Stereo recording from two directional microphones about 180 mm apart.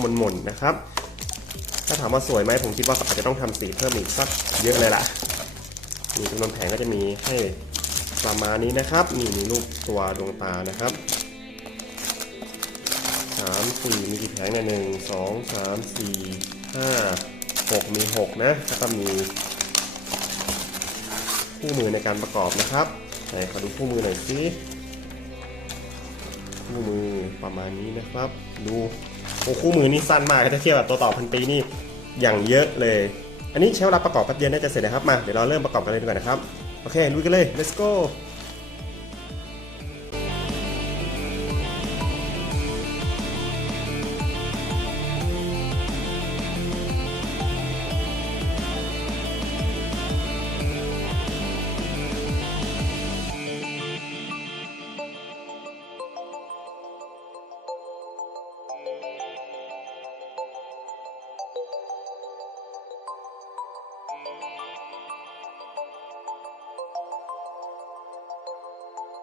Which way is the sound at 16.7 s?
30° left (ahead or behind).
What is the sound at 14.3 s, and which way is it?
Speech, 25° left (ahead or behind).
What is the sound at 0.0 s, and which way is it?
Speech, 15° left (ahead or behind).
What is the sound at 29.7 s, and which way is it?
A man's voice, 30° left (ahead or behind).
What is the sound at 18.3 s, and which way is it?
Speech, 25° left (ahead or behind).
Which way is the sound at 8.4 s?
25° left (ahead or behind).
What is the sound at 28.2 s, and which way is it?
Speech, 25° left (ahead or behind).